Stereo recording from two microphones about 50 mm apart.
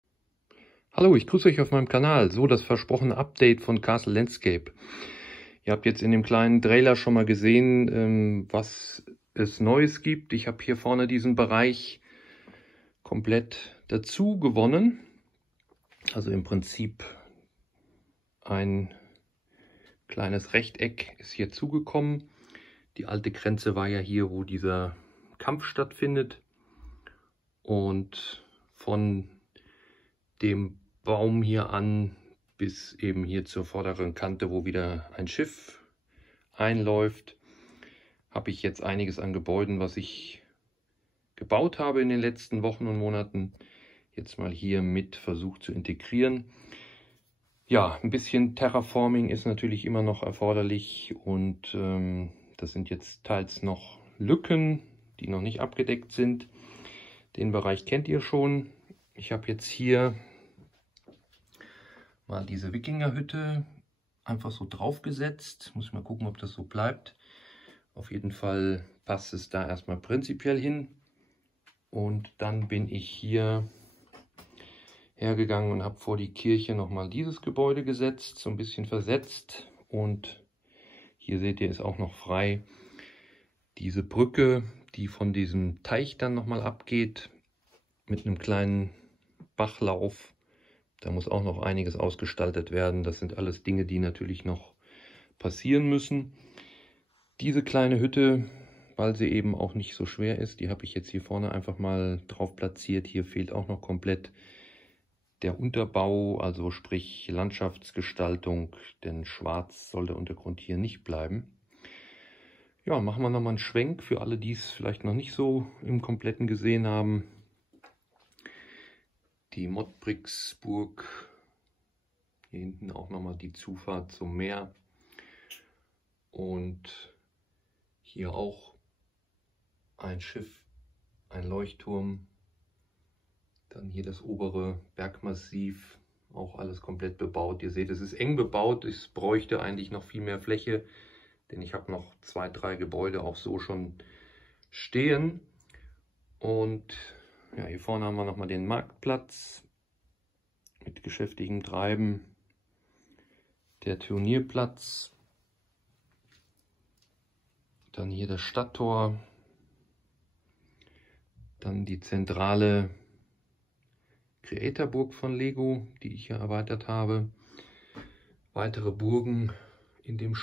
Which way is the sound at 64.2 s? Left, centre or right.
Centre.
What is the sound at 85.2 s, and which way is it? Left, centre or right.
Speech, centre.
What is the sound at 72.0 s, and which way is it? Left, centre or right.
Speech, left.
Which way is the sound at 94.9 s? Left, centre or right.
Centre.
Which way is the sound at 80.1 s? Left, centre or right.
Left.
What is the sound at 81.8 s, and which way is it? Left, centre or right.
Speech, left.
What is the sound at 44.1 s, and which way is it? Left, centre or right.
Speech, centre.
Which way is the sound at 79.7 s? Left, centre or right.
Left.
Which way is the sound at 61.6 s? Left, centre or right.
Centre.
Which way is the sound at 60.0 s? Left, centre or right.
Centre.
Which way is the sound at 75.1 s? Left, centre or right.
Left.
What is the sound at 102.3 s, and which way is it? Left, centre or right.
Speech, left.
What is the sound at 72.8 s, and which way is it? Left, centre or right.
Speech, left.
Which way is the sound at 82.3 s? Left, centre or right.
Centre.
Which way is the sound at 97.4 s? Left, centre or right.
Left.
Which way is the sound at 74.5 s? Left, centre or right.
Left.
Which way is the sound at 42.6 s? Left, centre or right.
Centre.